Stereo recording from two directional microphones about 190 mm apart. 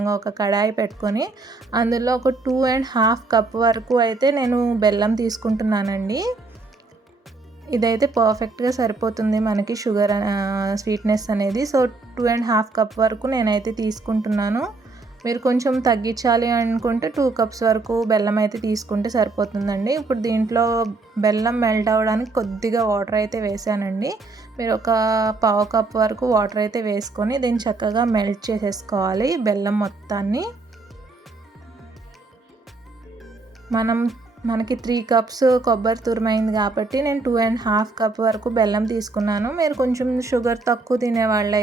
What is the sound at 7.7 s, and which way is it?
A woman's voice, 20° right (ahead or behind).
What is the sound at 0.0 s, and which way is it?
A woman's voice, 15° right (ahead or behind).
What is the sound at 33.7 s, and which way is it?
A woman's voice, 20° right (ahead or behind).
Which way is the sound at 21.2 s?
20° right (ahead or behind).